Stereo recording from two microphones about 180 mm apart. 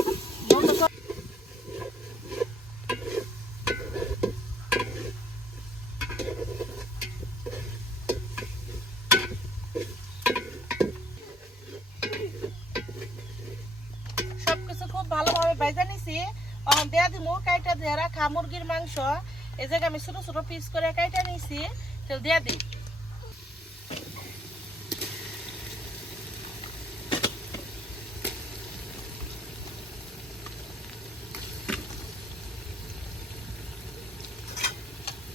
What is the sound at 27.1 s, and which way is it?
Vehicle, 25° left (ahead or behind).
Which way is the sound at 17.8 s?
5° left (ahead or behind).